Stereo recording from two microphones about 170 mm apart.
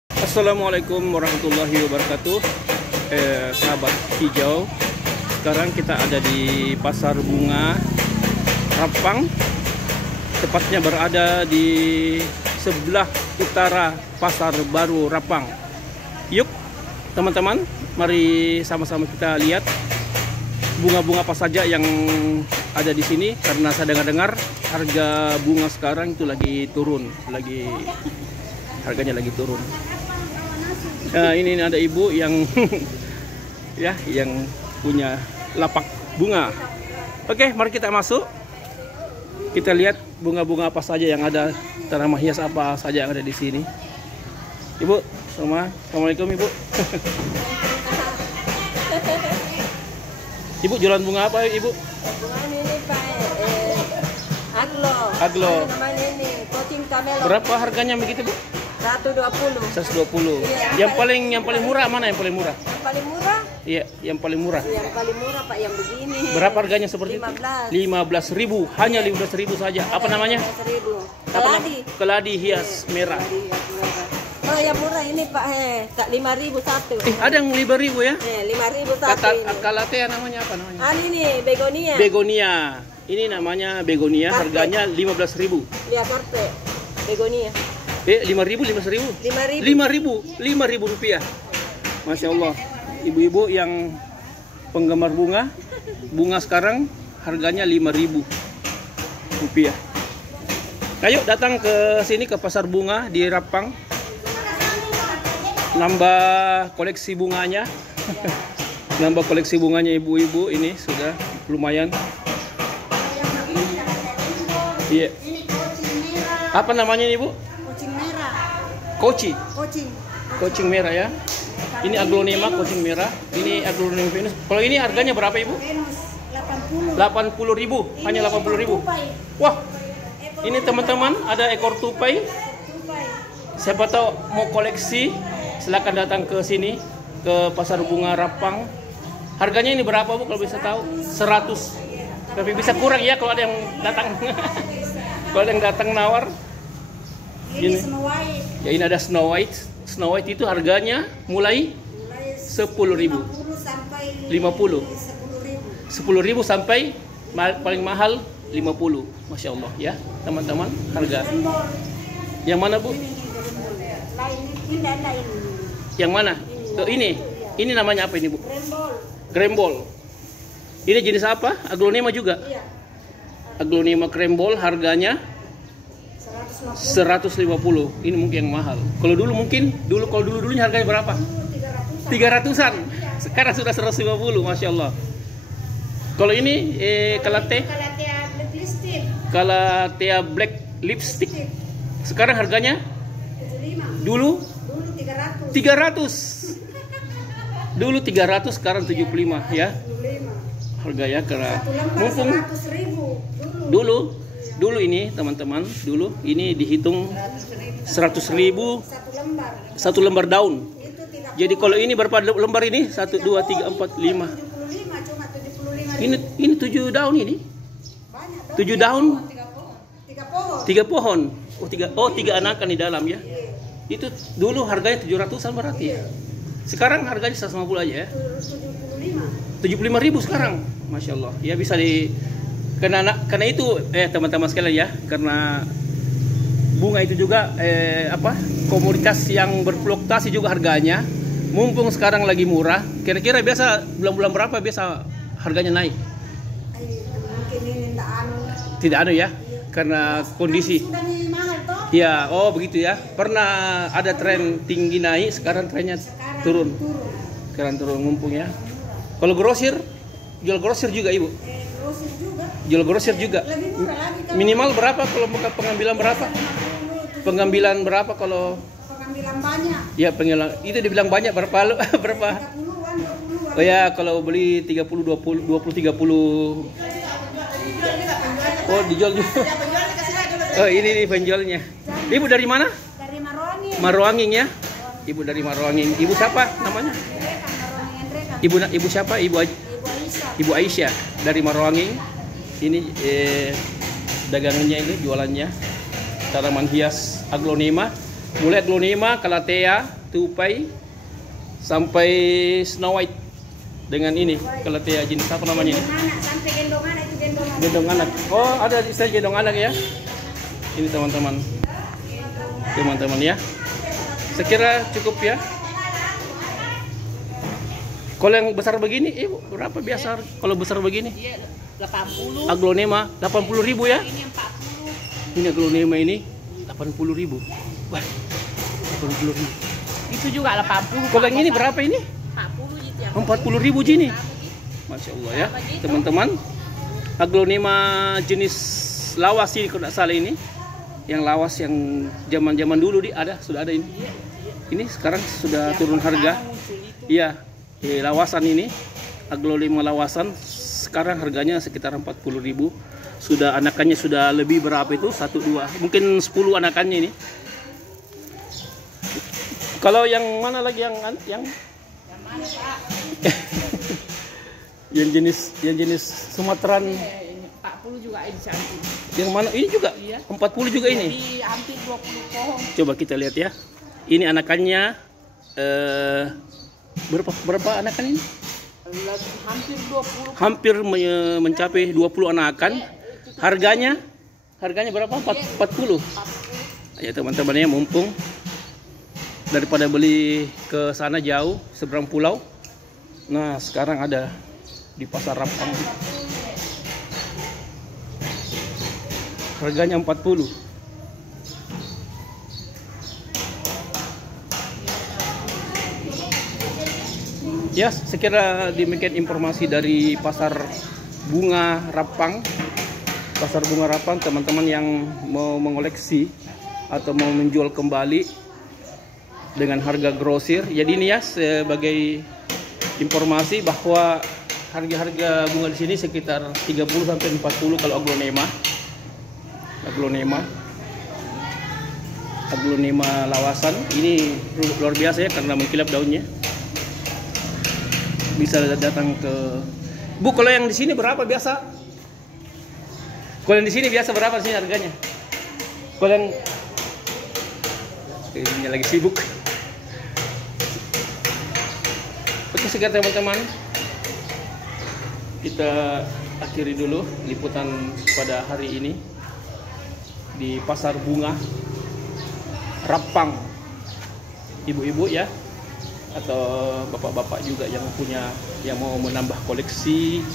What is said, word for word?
Assalamualaikum warahmatullahi wabarakatuh, eh, sahabat hijau. Sekarang kita ada di Pasar Bunga Rapang, tepatnya berada di sebelah utara Pasar Baru Rapang. Yuk teman-teman, mari sama-sama kita lihat bunga-bunga apa saja yang ada di sini. Karena saya dengar-dengar harga bunga sekarang itu lagi turun, lagi harganya lagi turun. Nah, ini ada ibu yang ya yang punya lapak bunga. Oke, mari kita masuk. Kita lihat bunga-bunga apa saja yang ada, tanaman hias apa saja yang ada di sini. Ibu, sama. Assalamualaikum Ibu. Ibu jualan bunga apa Ibu? Bunga ini Pak, eh, aglo. Aglo. Namanya ini kucing kamelo. Berapa harganya begitu Bu? seratus dua puluh. seratus dua puluh. Iya, yang paling yang paling murah mana yang paling murah? Yang paling murah? Iya, yang paling murah. Yang paling murah Pak yang begini. Berapa harganya seperti lima belas. itu? lima belas ribu. Hanya lima belas ribu saja. Apa namanya? lima belas ribu. Keladi. Keladi hias merah. Oh, yang murah ini Pak, eh, tak lima ribu satu. Eh, ada yang lima ribu ya? Eh, lima ribu satu. Kata kalatea namanya apa namanya? Ah, ini begonia. Begonia. Ini namanya begonia, Karpe. Harganya lima belas ribu. Lihat karpe. Begonia. Eh, lima ribu, lima ribu? lima ribu. lima ribu, lima ribu rupiah. Masya Allah. Ibu-ibu yang penggemar bunga, bunga sekarang harganya lima ribu rupiah. Ayo datang ke sini ke Pasar Bunga di Rapang. Nambah koleksi bunganya. Nambah koleksi bunganya ibu-ibu ini sudah lumayan. Iya. Apa namanya Ibu? Kucing merah. Koci. Kucing. Kucing merah ya. Ini aglonema kucing merah. Ini aglonema Venus. Kalau ini harganya berapa Ibu? Venus delapan puluh ribu. Hanya delapan puluh ribu. Wah. Ini teman-teman ada ekor tupai. Siapa tahu mau koleksi, silakan datang ke sini ke Pasar Bunga Rapang. Harganya ini berapa Bu kalau bisa tahu? seratus. Tapi bisa kurang ya kalau ada yang datang. Kalau ada yang datang nawar. Ini Snow White. Ya, ini ada Snow White. Snow White itu harganya mulai sepuluh ribu. lima puluh. sepuluh ribu sampai paling mahal lima puluh. Masya Allah ya, teman-teman, harga. Yang mana Bu? Yang mana? Oh, ini. Ini namanya apa ini Bu? Grembol. Ini jenis apa? Aglonema juga? Iya. Aglonema grembol harganya seratus lima puluh. Ini mungkin yang mahal. Kalau dulu mungkin dulu kalau dulu dulunya harganya berapa? tiga ratusan. Sekarang sudah seratus lima puluh. Masya Allah. Kalau ini eh kalate Calathea black lipstick. Sekarang harganya dulu tiga ratus. Dulu tiga ratus, sekarang tujuh puluh lima ya. Harga ya, karena mumpung dulu dulu ini teman-teman, dulu ini dihitung seratus ribu satu lembar daun. Jadi kalau ini berapa lembar ini? satu, dua, tiga, empat, lima. Ini ini tujuh daun ini. tujuh daun. tiga pohon. Oh, tiga oh tiga anakan di dalam ya. Itu dulu harganya tujuh ratusan berarti ya. Sekarang harganya seratus lima puluh aja ya. tujuh puluh lima ribu sekarang. Masya Allah. Ya bisa di karena karena itu eh teman-teman sekalian ya, karena bunga itu juga eh apa? komoditas yang berfluktuasi juga harganya. Mumpung sekarang lagi murah, kira-kira biasa bulan-bulan berapa biasa harganya naik? Tidak ada ya, karena kondisi. Ya, oh begitu ya. Pernah ada tren tinggi naik, sekarang trennya turun. Sekarang turun mumpung ya. Kalau grosir, jual grosir juga ibu? Eh, grosir juga. Jual grosir juga. Lebih murah lagi kalau minimal berapa kalau pengambilan berapa? Pengambilan berapa kalau? Pengambilan banyak. Ya pengambilan itu dibilang banyak berapa lu? Berapa? tiga puluhan, dua puluhan. Oh ya, kalau beli tiga puluh, dua puluh, dua puluh, tiga puluh. Oh dijual juga. Oh ini nih penjualnya. Ibu dari mana? Dari Maroanging. Maroanging ya. Ibu dari Maroanging. Ibu siapa namanya? Ibu ibu siapa? Ibu Ibu Aisyah. Ibu Aisyah dari Maroanging. Ini eh, dagangannya ini jualannya. Tanaman hias aglonema. Mulai aglonema, calathea, tupai sampai Snow White. Dengan ini calathea jenis apa namanya ini? Sampai gendong anak itu gendong anak. Gendong anak. Oh, ada istilah gendong anak ya. Ini teman-teman. Teman-teman ya. Sekira cukup ya. Kalau yang besar begini, ibu berapa biasa? Kalau besar begini? Iya, delapan puluh. Aglonema delapan puluh ribu ya? Ini empat puluh. Ini aglonema ini delapan puluh ribu. Wah, delapan puluh ribu. Itu juga delapan puluh. Kalau yang ini berapa ini? empat puluh ribu gini. Masya Allah ya, teman-teman. Aglonema jenis lawas ini kalau tidak salah ini. Yang lawas yang zaman-zaman dulu di ada, sudah ada ini. Ini sekarang sudah turun harga. Iya, eh, lawasan ini aglonema lawasan sekarang harganya sekitar empat puluh ribu. Sudah anakannya sudah lebih berapa itu? satu dua, mungkin sepuluh anakannya ini. Kalau yang mana lagi yang yang yang jenis yang jenis Sumatran empat puluh juga ini cantik. Yang mana ini juga? Iya. empat puluh juga ini. Jadi hampir dua puluh pohon. Coba kita lihat ya. Ini anakannya eh, berapa berapa anakan ini? Hampir dua puluh. Hampir mencapai dua puluh anakan. Harganya harganya berapa? empat puluh. Ya teman-temannya, mumpung daripada beli ke sana jauh seberang pulau. Nah, sekarang ada di Pasar Rampang. Harganya empat puluh. Ya, sekira demikian informasi dari Pasar Bunga Rapang. Pasar Bunga Rapang, teman-teman yang mau mengoleksi atau mau menjual kembali dengan harga grosir. Jadi ini ya sebagai informasi bahwa harga-harga bunga di sini sekitar tiga puluh sampai empat puluh kalau aglonema. Aglonema. Aglonema lawasan. Ini luar biasa ya karena mengkilap daunnya. Bisa datang ke Bu, kalau yang di sini berapa biasa? Kalau yang di sini biasa berapa sih harganya? Kalau yang ini lagi sibuk. Oke, sekian teman-teman, kita akhiri dulu liputan pada hari ini di Pasar Bunga Rapang. Ibu-ibu ya, atau bapak-bapak juga yang punya yang mau menambah koleksi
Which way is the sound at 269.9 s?
5° left (ahead or behind).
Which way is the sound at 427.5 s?
5° left (ahead or behind).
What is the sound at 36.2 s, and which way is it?
Speech, 5° left (ahead or behind).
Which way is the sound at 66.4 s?
5° right (ahead or behind).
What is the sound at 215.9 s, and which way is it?
Speech, 5° left (ahead or behind).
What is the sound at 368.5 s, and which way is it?
Speech, 90° right.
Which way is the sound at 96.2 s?
5° left (ahead or behind).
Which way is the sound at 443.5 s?
Centre (ahead or behind).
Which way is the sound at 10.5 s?
5° left (ahead or behind).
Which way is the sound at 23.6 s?
Centre (ahead or behind).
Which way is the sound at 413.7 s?
15° left (ahead or behind).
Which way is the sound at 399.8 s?
5° left (ahead or behind).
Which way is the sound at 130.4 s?
Centre (ahead or behind).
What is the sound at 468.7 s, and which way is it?
Speech, 5° left (ahead or behind).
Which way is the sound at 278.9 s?
5° right (ahead or behind).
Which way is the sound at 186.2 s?
5° left (ahead or behind).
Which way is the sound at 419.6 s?
10° left (ahead or behind).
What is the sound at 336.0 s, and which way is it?
Speech, centre (ahead or behind).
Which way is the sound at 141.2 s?
Centre (ahead or behind).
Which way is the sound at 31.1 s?
5° right (ahead or behind).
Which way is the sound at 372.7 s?
Centre (ahead or behind).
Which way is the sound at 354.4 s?
15° left (ahead or behind).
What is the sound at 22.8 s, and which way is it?
Speech, centre (ahead or behind).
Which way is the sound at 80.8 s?
30° right (ahead or behind).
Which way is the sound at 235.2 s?
15° left (ahead or behind).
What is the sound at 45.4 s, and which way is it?
Speech, 10° left (ahead or behind).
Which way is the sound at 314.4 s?
Centre (ahead or behind).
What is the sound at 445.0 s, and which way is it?
Music, 55° left (ahead or behind).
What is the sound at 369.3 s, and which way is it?
Speech, centre (ahead or behind).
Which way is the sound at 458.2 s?
Centre (ahead or behind).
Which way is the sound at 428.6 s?
75° left (ahead or behind).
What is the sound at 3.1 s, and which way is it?
Speech, centre (ahead or behind).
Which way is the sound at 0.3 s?
Centre (ahead or behind).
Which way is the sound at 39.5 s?
5° left (ahead or behind).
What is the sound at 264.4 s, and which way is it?
A man's voice, centre (ahead or behind).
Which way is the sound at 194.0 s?
10° left (ahead or behind).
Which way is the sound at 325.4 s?
Centre (ahead or behind).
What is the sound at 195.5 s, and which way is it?
Speech, 5° left (ahead or behind).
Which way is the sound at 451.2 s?
85° left.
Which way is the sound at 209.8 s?
Centre (ahead or behind).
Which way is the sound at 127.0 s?
Centre (ahead or behind).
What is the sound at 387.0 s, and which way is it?
Speech, centre (ahead or behind).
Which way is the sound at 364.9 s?
15° left (ahead or behind).